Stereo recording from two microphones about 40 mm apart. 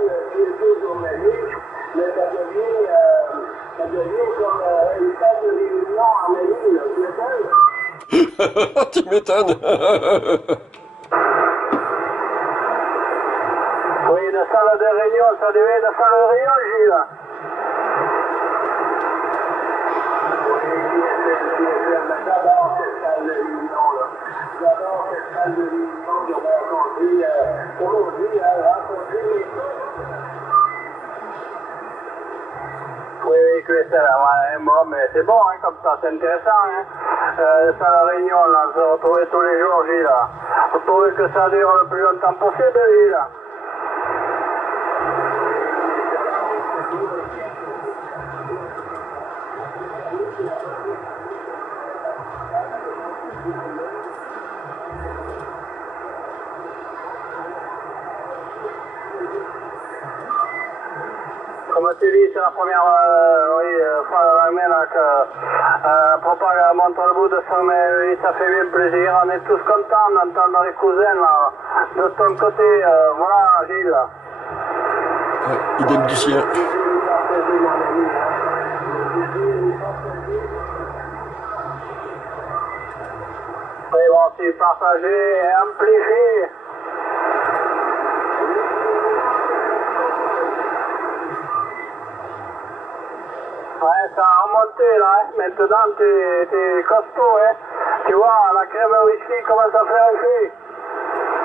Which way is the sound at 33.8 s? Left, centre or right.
Centre.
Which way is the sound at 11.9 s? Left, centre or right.
Centre.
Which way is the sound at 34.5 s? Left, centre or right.
Centre.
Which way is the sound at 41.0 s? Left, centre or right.
Centre.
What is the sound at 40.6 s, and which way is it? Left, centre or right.
Radio, centre.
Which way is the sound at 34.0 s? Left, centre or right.
Centre.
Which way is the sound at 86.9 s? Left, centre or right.
Centre.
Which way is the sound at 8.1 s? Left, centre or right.
Centre.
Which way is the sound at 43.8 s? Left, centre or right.
Centre.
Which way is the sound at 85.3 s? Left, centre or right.
Centre.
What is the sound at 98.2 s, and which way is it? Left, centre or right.
Speech, centre.